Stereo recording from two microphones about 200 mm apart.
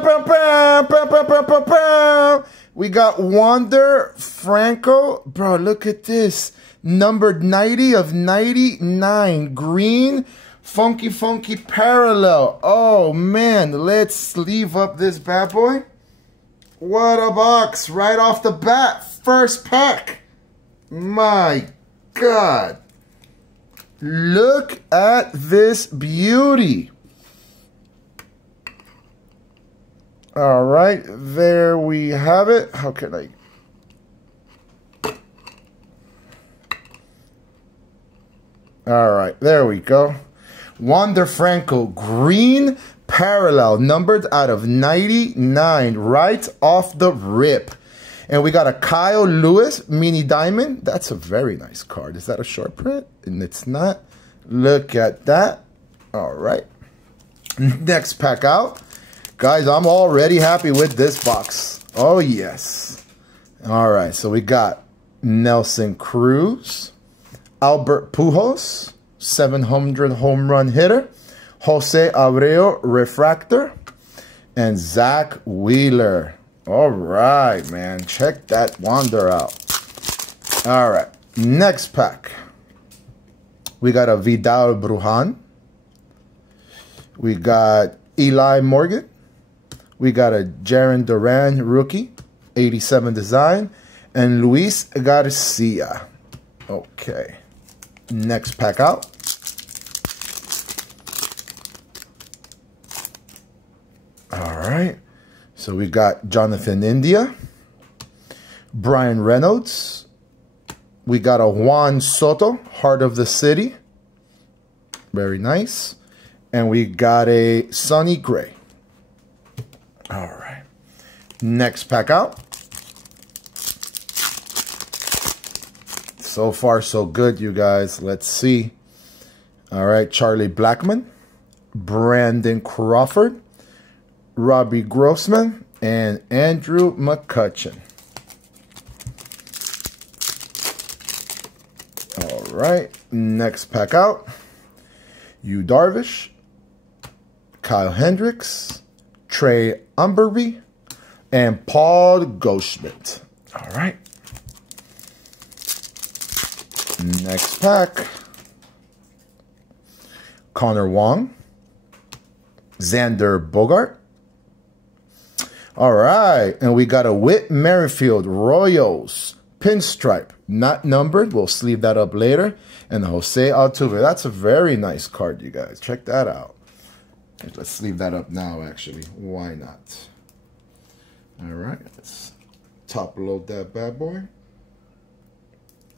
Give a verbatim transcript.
We got Wander Franco. Bro, look at this. Numbered ninety of ninety-nine. Green. Funky, funky parallel. Oh, man. Let's sleeve up this bad boy. What a box. Right off the bat. First pack. My God. Look at this beauty. All right. There we have it. How can I... All right. There we go. Wander Franco, green parallel, numbered out of ninety-nine, right off the rip. And we got a Kyle Lewis mini diamond. That's a very nice card. Is that a short print? And it's not. Look at that. All right. Next pack out. Guys, I'm already happy with this box. Oh, yes. All right. So we got Nelson Cruz, Albert Pujols, seven hundred home run hitter, Jose Abreu refractor, and Zach Wheeler. All right, man. Check that Wander out. All right. Next pack. We got a Vidal Brujan. We got Eli Morgan. We got a Jarren Duran rookie, eighty-seven design, and Luis Garcia. Okay. Next pack out. All right. So we got Jonathan India, Brian Reynolds. We got a Juan Soto, Heart of the City. Very nice. And we got a Sonny Gray. All right. Next pack out. So far, so good, you guys. Let's see. All right. Charlie Blackmon, Brandon Crawford, Robbie Grossman, and Andrew McCutchen. All right. Next pack out. Yu Darvish, Kyle Hendricks, Trey Umberby, and Paul Goldschmidt. All right. Next pack. Connor Wong, Xander Bogart. All right. And we got a Whit Merrifield Royals pinstripe, not numbered. We'll sleeve that up later. And the Jose Altuve. That's a very nice card, you guys. Check that out. Let's sleeve that up now, actually. Why not? All right. Let's top load that bad boy.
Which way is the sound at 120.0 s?
15° left (ahead or behind).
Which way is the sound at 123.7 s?
20° left (ahead or behind).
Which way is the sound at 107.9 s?
20° left (ahead or behind).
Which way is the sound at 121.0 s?
15° right (ahead or behind).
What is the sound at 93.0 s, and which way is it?
Speech, 15° left (ahead or behind).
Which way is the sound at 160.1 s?
15° left (ahead or behind).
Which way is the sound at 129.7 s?
20° left (ahead or behind).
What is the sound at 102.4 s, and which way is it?
Scissors, 15° left (ahead or behind).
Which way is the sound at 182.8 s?
20° left (ahead or behind).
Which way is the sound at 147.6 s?
20° left (ahead or behind).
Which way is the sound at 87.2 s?
20° left (ahead or behind).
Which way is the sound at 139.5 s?
15° left (ahead or behind).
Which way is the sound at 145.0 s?
15° left (ahead or behind).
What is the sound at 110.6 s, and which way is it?
Speech, 20° left (ahead or behind).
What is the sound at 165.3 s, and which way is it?
Speech, 15° left (ahead or behind).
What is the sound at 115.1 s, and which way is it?
Speech, 20° left (ahead or behind).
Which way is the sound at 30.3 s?
15° left (ahead or behind).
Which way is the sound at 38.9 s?
15° left (ahead or behind).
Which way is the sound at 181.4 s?
30° left (ahead or behind).